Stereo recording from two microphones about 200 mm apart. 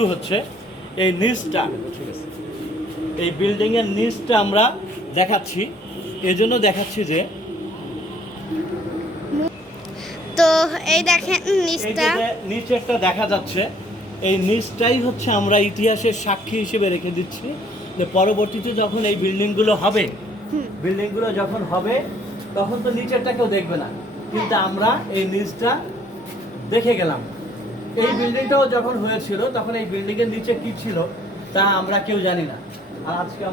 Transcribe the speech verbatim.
হচ্ছে এই নিচটা, ঠিক আছে, এই বিল্ডিংয়ের নিচটা আমরা দেখাচ্ছি। এই জন্য দেখাচ্ছি যে তো এই দেখেন নিচটা, নিচেরটা দেখা যাচ্ছে। এই নিচটাই হচ্ছে আমরা ইতিহাসের সাক্ষী হিসেবে রেখে দিচ্ছি যে পরবর্তীতে যখন এই বিল্ডিংগুলো হবে, বিল্ডিংগুলো যখন হবে তখন তো নিচেরটা কেউ দেখবে না, কিন্তু আমরা এই নিচটা দেখে গেলাম। এই বিল্ডিংটাও যখন হয়েছিল তখন এই বিল্ডিংয়ের নিচে কি ছিল তা আমরা কেউ জানি না। আর আজকে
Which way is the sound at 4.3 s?
30° left (ahead or behind).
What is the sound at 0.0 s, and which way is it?
Speech, 25° left (ahead or behind).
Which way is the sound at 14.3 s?
35° left (ahead or behind).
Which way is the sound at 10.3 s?
Centre (ahead or behind).